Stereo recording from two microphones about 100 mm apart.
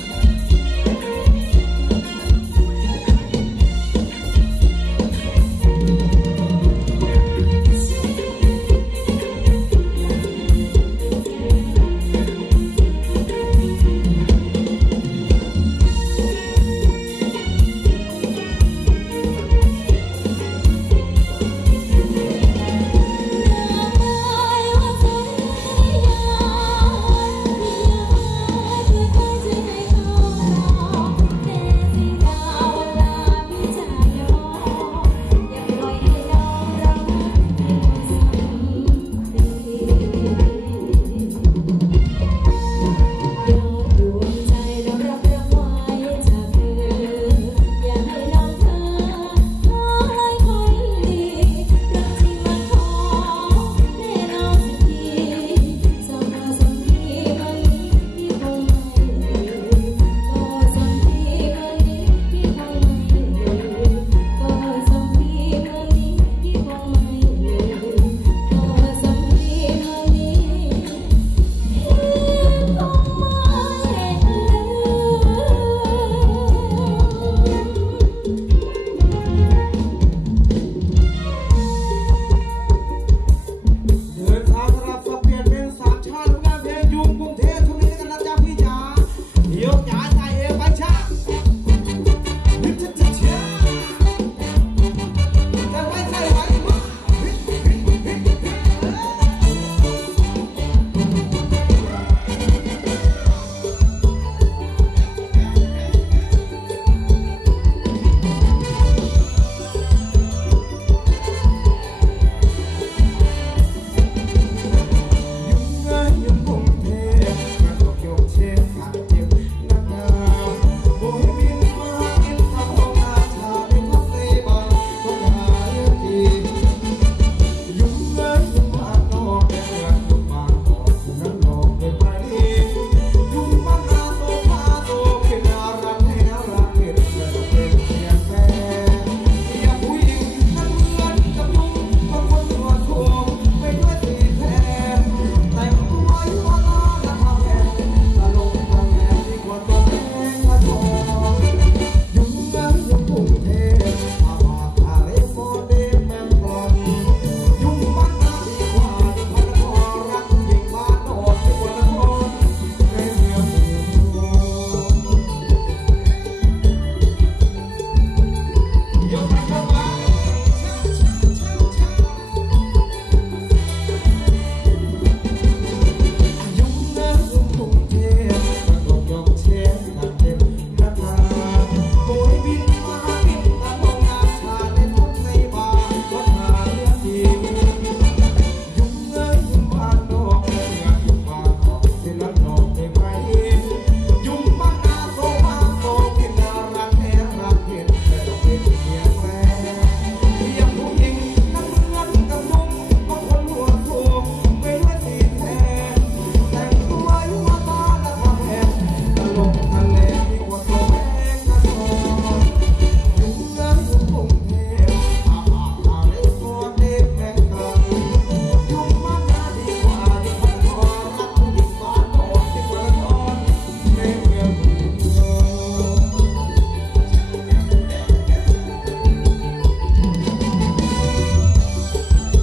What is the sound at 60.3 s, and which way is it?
Music, 20° left (ahead or behind).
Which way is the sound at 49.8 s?
20° left (ahead or behind).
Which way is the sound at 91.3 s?
20° left (ahead or behind).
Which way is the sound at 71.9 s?
20° left (ahead or behind).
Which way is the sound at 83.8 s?
20° left (ahead or behind).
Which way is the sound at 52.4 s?
20° left (ahead or behind).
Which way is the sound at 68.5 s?
20° left (ahead or behind).